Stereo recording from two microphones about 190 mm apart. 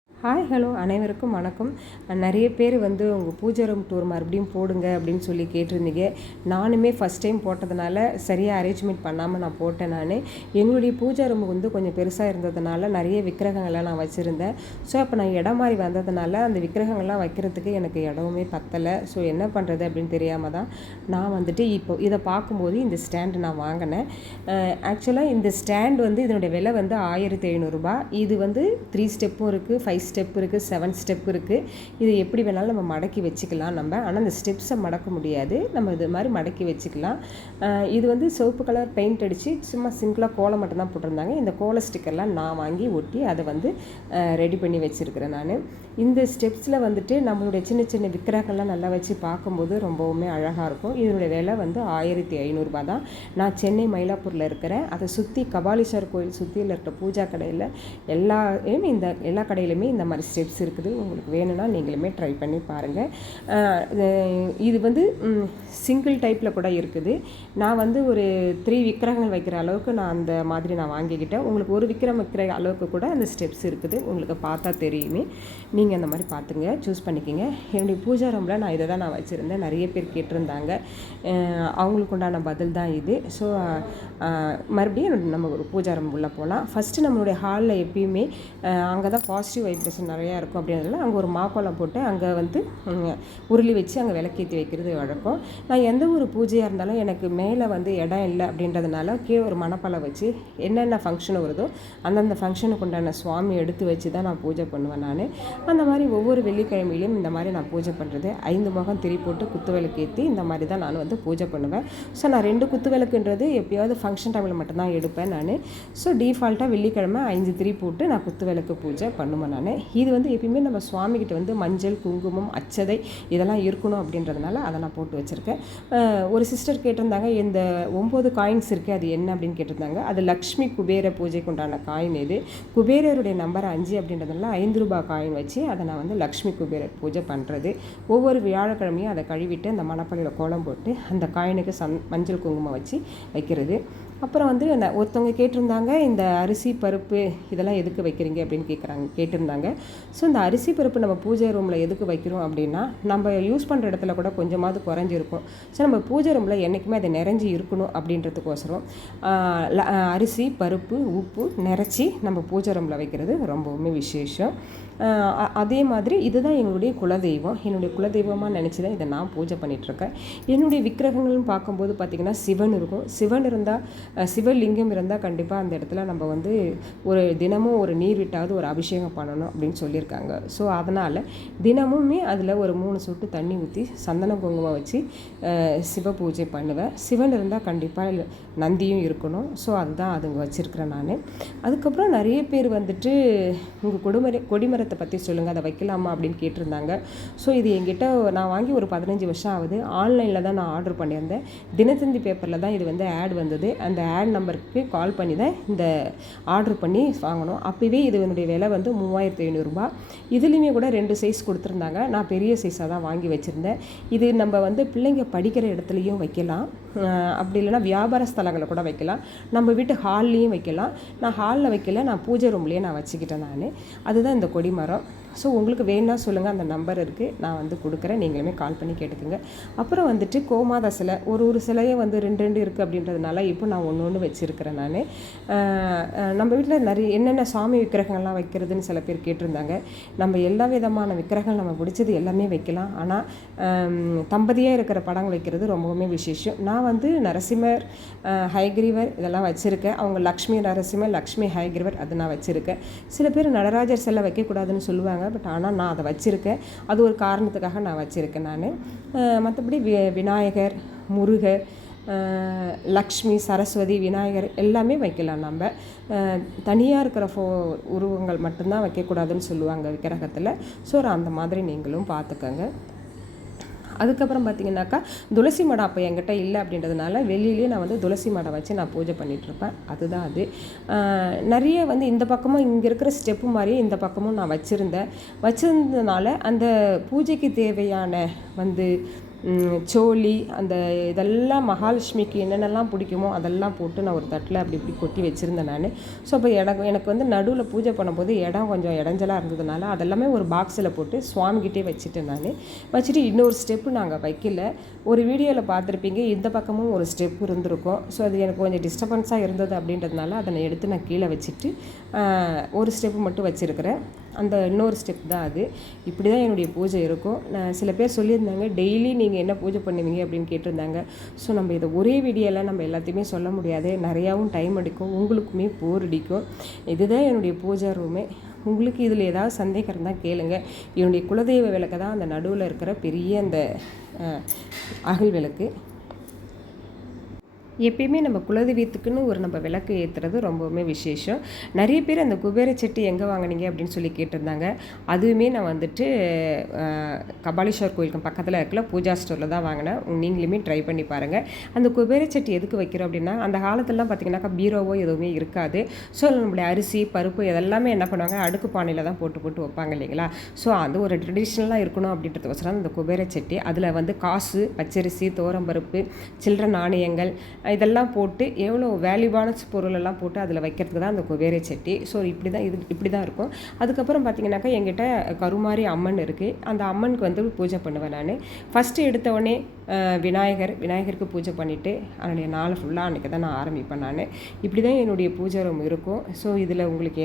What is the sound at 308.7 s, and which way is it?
A woman's voice, 35° right (ahead or behind).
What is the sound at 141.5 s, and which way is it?
Speech, 5° right (ahead or behind).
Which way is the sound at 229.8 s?
5° right (ahead or behind).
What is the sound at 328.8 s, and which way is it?
Speech, 35° right (ahead or behind).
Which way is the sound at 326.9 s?
Centre (ahead or behind).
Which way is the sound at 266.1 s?
30° right (ahead or behind).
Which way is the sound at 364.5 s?
Centre (ahead or behind).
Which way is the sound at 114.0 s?
Centre (ahead or behind).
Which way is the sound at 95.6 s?
Centre (ahead or behind).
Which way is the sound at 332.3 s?
Centre (ahead or behind).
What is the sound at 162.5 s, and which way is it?
Speech, 5° right (ahead or behind).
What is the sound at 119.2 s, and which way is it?
A woman's voice, centre (ahead or behind).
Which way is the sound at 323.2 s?
Centre (ahead or behind).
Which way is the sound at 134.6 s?
5° right (ahead or behind).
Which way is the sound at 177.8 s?
5° right (ahead or behind).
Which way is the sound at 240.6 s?
5° right (ahead or behind).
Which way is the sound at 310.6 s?
35° right (ahead or behind).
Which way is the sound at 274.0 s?
Centre (ahead or behind).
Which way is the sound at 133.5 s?
15° right (ahead or behind).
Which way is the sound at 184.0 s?
20° right (ahead or behind).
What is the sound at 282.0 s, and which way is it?
A woman's voice, 5° right (ahead or behind).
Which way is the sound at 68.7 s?
30° right (ahead or behind).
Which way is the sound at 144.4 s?
Centre (ahead or behind).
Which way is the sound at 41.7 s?
5° left (ahead or behind).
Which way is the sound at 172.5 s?
35° right (ahead or behind).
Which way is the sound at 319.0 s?
5° right (ahead or behind).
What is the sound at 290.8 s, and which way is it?
Speech, 35° right (ahead or behind).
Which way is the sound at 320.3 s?
35° right (ahead or behind).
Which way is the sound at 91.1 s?
10° right (ahead or behind).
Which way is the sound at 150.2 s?
Centre (ahead or behind).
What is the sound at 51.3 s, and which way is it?
A woman's voice, 5° left (ahead or behind).